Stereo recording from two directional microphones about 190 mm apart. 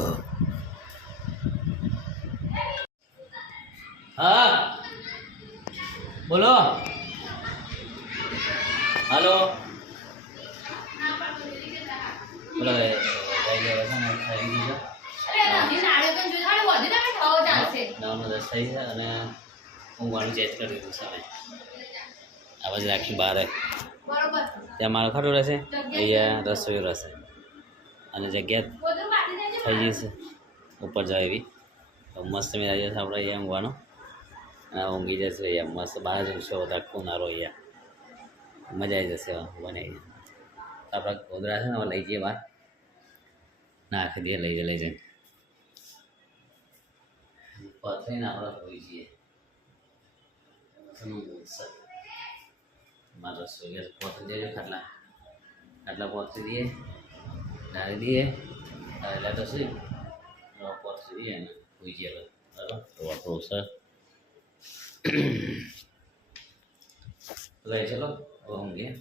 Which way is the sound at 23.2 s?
30° right (ahead or behind).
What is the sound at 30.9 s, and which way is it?
Speech, 35° right (ahead or behind).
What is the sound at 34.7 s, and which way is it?
Speech, 25° right (ahead or behind).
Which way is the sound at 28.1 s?
35° right (ahead or behind).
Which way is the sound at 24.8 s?
30° right (ahead or behind).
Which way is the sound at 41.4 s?
20° right (ahead or behind).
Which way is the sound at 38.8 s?
25° right (ahead or behind).